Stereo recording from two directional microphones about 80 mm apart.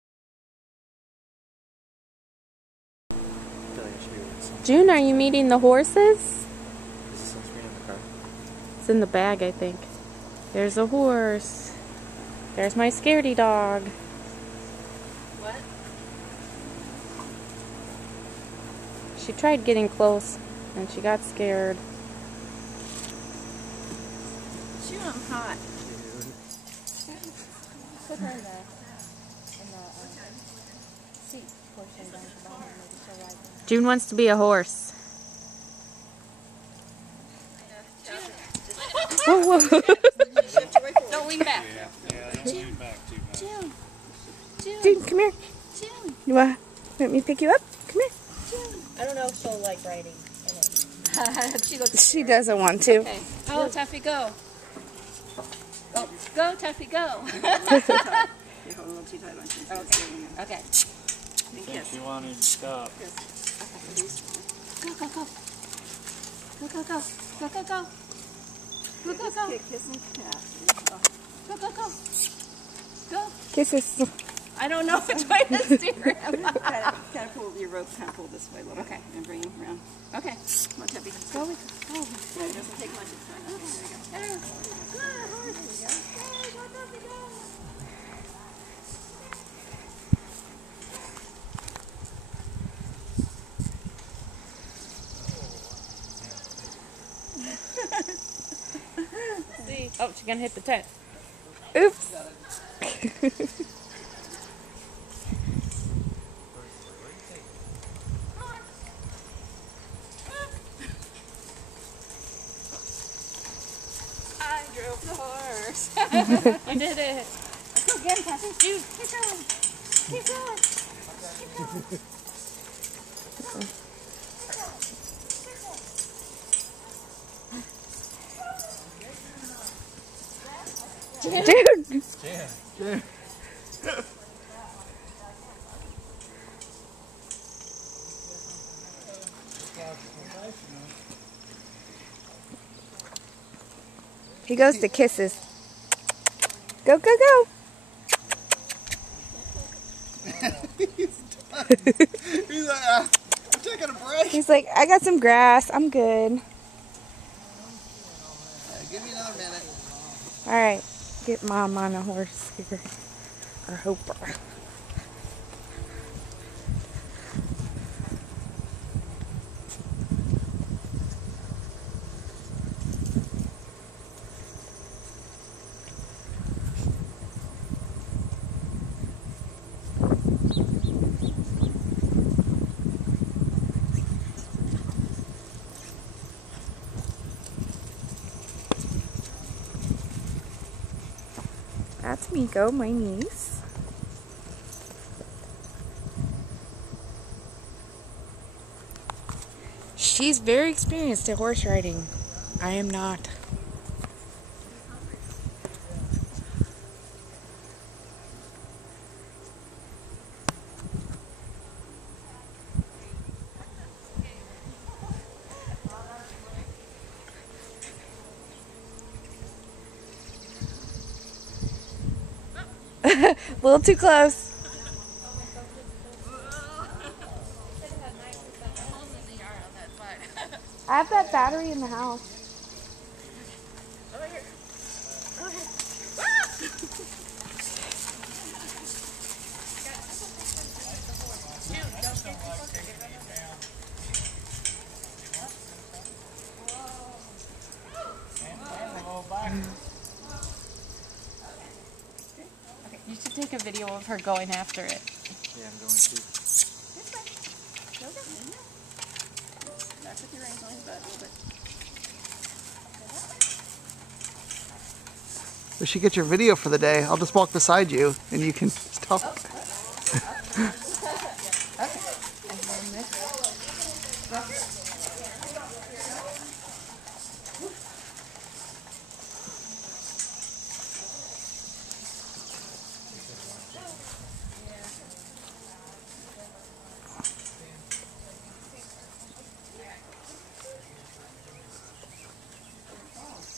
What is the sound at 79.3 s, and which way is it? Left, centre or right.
Speech, centre.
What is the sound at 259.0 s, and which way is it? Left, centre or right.
Music, centre.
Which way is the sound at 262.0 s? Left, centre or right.
Centre.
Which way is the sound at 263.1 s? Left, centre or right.
Centre.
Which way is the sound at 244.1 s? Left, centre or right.
Centre.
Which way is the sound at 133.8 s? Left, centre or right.
Centre.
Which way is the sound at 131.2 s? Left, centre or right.
Left.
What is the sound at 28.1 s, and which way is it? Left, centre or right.
Speech, left.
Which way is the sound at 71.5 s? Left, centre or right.
Centre.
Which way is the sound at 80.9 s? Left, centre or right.
Centre.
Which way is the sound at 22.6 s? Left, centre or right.
Left.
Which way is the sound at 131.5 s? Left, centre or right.
Centre.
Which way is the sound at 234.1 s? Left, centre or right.
Centre.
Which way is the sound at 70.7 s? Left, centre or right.
Left.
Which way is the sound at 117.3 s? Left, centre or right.
Centre.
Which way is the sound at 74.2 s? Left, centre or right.
Centre.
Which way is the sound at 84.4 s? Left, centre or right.
Centre.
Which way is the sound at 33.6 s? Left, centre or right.
Centre.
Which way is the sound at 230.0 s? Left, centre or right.
Centre.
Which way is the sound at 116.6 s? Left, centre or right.
Right.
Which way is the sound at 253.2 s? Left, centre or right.
Centre.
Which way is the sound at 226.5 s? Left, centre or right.
Centre.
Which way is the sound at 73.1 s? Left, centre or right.
Centre.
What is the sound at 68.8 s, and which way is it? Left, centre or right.
Speech, centre.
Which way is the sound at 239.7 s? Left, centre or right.
Centre.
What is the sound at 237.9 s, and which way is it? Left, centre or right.
Bird, centre.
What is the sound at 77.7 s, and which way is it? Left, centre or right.
Speech, centre.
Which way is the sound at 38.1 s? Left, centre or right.
Centre.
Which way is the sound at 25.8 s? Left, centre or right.
Left.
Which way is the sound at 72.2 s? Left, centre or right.
Left.